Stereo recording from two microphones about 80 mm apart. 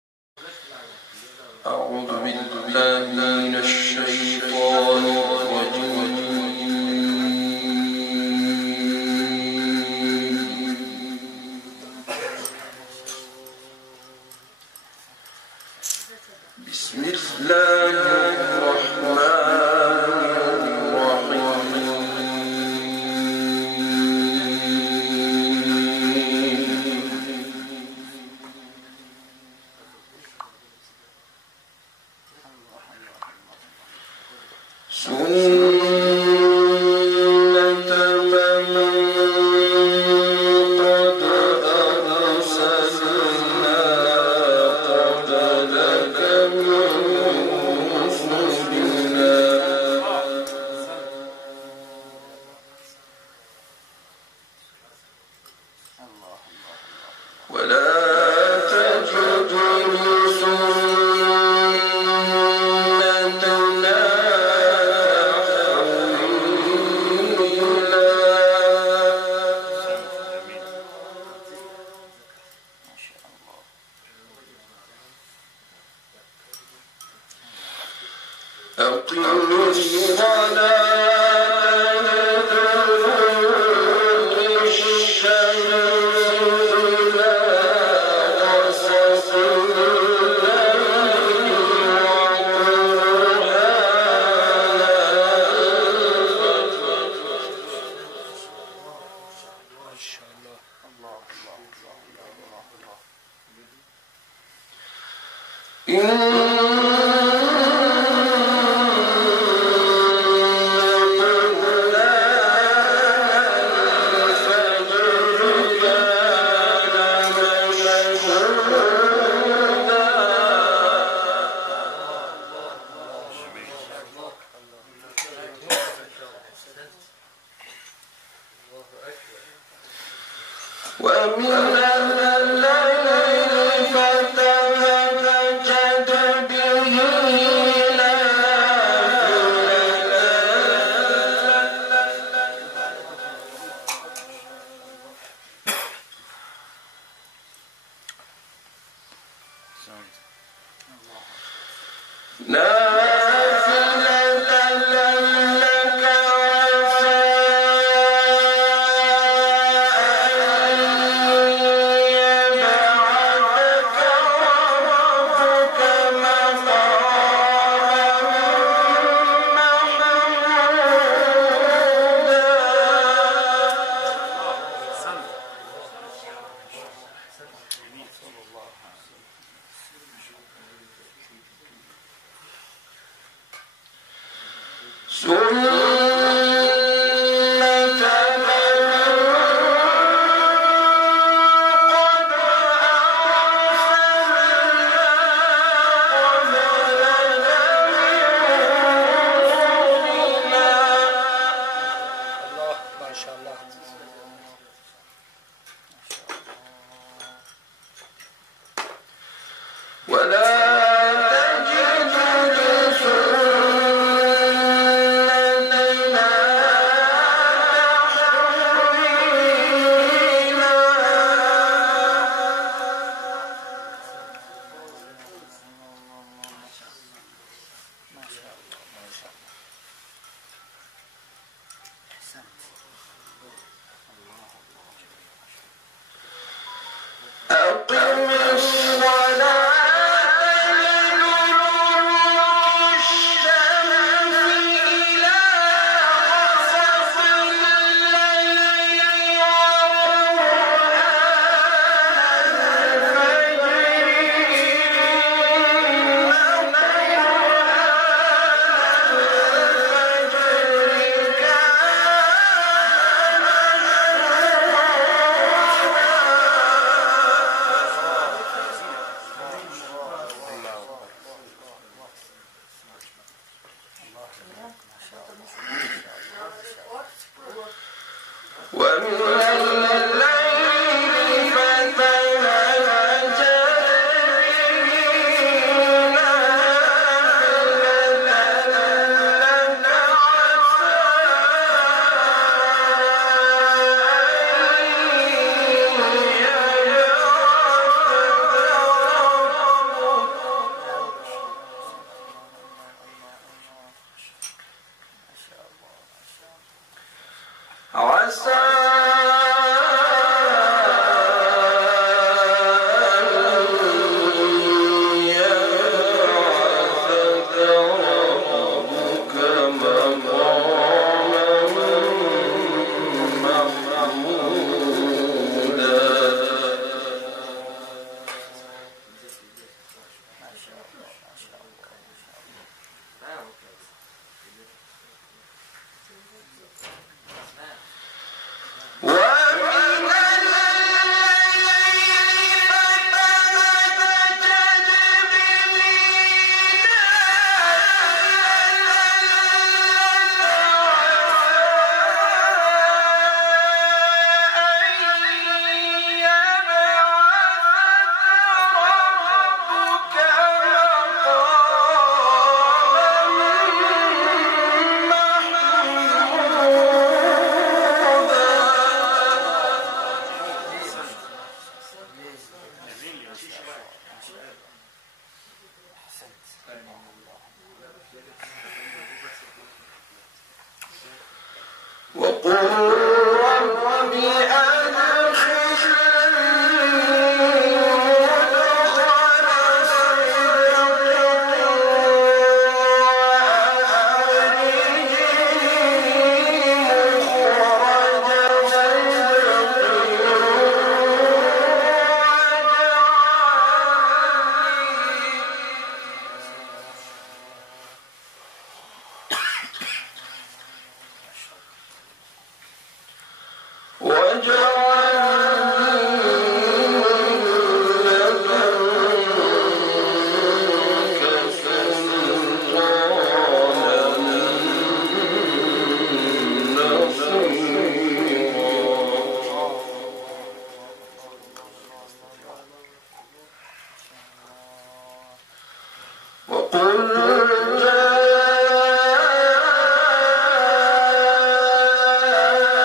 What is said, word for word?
أعوذ بالله من الشيطان الرجيم بسم الله الرحمن الرحيم أقم الصلاة أحسنت. أقم الصلاة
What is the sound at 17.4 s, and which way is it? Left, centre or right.
Music, left.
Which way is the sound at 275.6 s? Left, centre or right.
Left.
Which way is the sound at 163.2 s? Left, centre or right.
Left.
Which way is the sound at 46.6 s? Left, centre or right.
Left.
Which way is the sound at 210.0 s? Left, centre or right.
Left.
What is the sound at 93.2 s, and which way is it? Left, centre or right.
Chant, left.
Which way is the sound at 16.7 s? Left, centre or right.
Left.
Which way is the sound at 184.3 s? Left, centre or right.
Left.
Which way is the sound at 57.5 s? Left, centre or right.
Left.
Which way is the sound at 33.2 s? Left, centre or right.
Centre.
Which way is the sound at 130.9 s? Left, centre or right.
Left.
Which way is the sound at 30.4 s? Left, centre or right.
Centre.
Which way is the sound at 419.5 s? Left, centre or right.
Left.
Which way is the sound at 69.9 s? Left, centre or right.
Left.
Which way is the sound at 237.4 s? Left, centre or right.
Left.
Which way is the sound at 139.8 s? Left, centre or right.
Left.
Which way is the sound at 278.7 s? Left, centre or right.
Left.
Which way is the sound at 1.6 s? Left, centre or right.
Left.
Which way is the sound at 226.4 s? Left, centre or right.
Left.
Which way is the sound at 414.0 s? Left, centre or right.
Left.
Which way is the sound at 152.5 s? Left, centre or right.
Left.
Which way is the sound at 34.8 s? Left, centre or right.
Left.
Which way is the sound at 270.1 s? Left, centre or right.
Left.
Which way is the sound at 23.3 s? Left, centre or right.
Left.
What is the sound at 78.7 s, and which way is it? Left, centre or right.
Music, left.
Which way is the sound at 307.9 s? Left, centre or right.
Left.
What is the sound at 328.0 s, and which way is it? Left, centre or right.
Music, right.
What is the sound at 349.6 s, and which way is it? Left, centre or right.
Music, left.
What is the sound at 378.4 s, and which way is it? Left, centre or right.
Wheeze, left.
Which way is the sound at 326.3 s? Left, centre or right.
Left.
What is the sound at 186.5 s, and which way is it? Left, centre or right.
Music, left.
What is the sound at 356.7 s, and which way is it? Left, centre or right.
Music, left.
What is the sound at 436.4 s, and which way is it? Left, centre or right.
Music, left.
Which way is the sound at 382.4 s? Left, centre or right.
Left.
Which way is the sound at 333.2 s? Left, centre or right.
Right.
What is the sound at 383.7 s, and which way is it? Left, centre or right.
Music, left.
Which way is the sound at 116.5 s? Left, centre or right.
Left.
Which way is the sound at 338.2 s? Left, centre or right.
Left.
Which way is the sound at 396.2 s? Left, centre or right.
Left.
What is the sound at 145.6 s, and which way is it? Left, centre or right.
Cough, left.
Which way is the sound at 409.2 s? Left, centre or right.
Left.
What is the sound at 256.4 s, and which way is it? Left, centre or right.
Music, left.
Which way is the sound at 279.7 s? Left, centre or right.
Left.